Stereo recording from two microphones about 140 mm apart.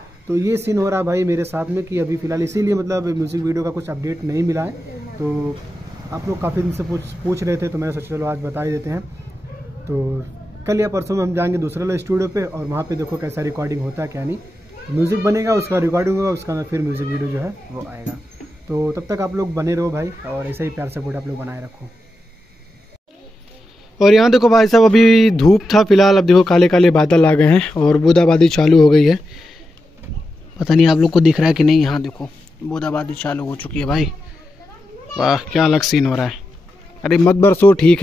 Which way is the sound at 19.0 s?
20° right (ahead or behind).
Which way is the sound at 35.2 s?
5° right (ahead or behind).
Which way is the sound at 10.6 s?
20° right (ahead or behind).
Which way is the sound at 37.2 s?
15° left (ahead or behind).